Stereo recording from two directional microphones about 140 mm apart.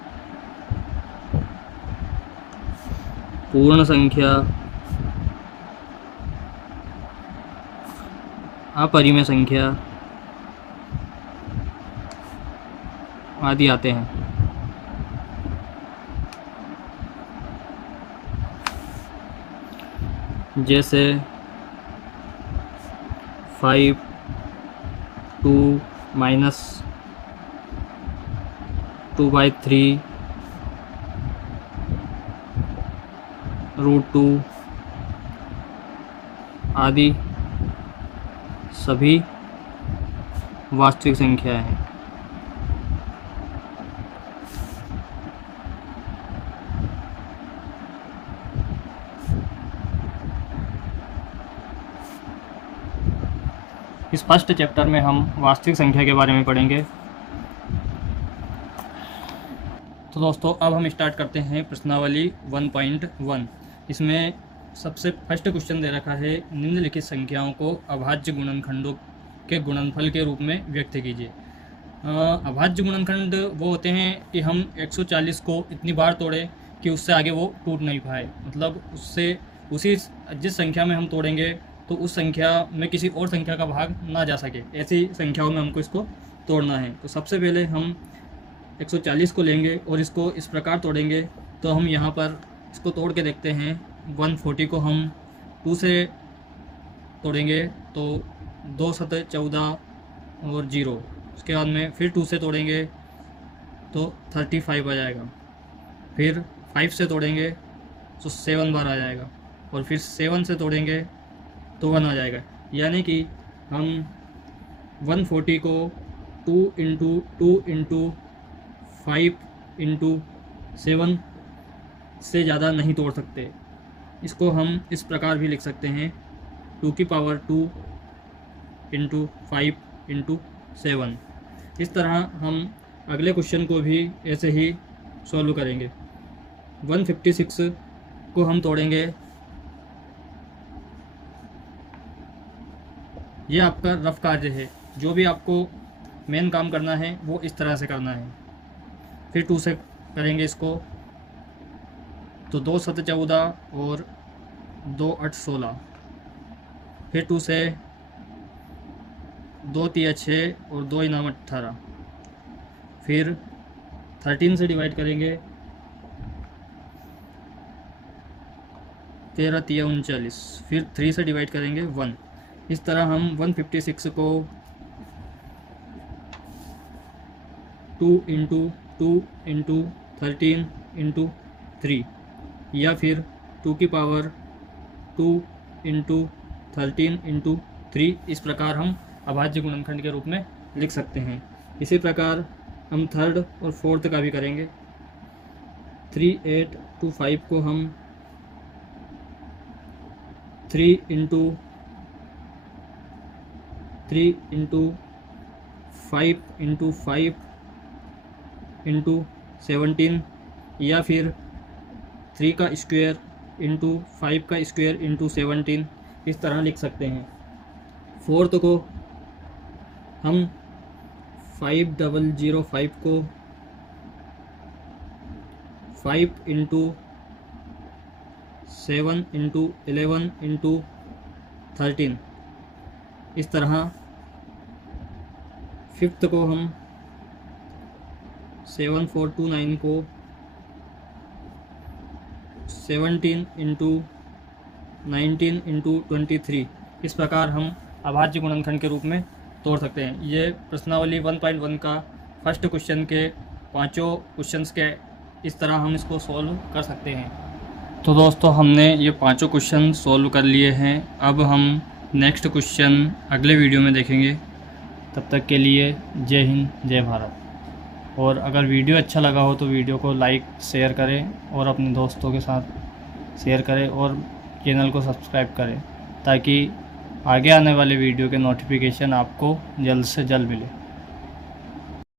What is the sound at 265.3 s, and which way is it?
Speech, 65° right (ahead or behind).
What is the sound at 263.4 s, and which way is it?
Speech, centre (ahead or behind).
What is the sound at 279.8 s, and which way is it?
Speech, 65° right (ahead or behind).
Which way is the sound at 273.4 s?
75° right (ahead or behind).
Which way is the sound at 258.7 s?
90° right.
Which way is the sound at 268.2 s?
80° right.